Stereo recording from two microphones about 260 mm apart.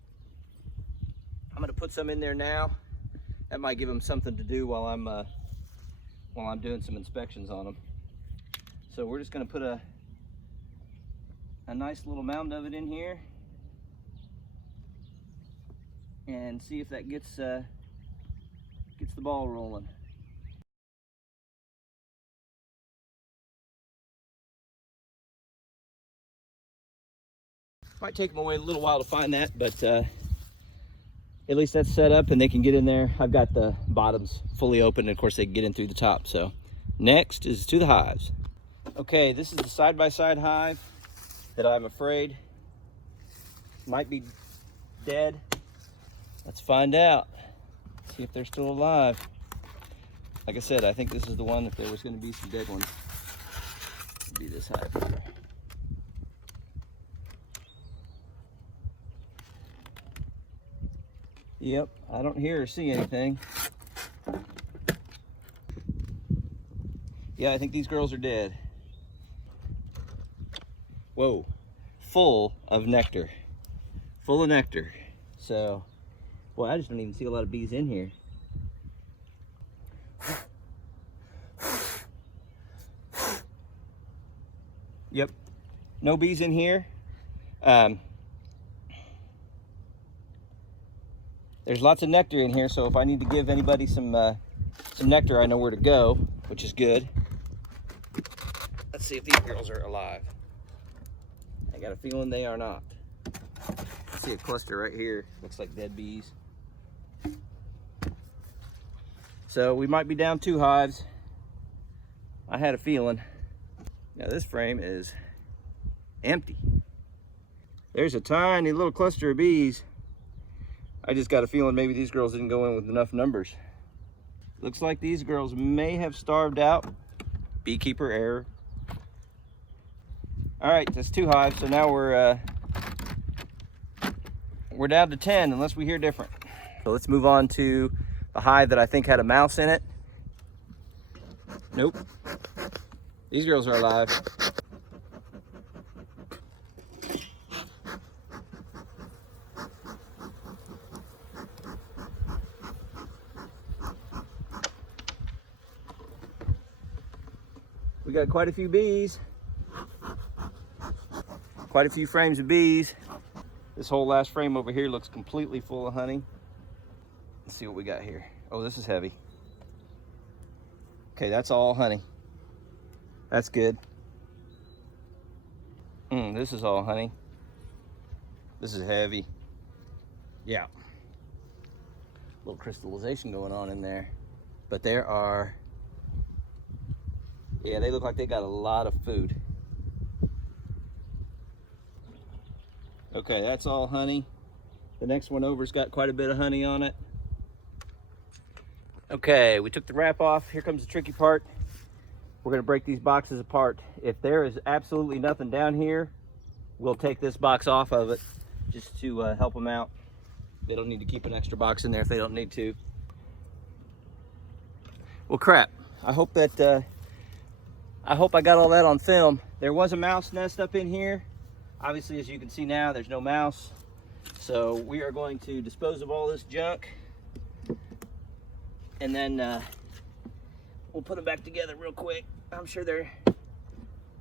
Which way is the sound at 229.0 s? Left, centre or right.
Centre.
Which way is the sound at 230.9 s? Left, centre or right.
Centre.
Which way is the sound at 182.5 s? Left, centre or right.
Centre.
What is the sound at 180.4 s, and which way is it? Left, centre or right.
Speech, centre.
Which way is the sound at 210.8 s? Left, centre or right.
Right.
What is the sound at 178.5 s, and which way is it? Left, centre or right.
Speech, centre.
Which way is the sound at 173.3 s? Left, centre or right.
Centre.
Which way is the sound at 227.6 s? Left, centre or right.
Centre.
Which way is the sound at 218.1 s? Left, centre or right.
Centre.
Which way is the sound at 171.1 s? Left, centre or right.
Centre.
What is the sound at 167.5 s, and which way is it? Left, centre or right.
Speech, centre.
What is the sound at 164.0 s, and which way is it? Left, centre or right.
Speech, centre.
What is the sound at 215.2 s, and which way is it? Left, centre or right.
Speech, centre.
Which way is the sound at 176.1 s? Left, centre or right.
Centre.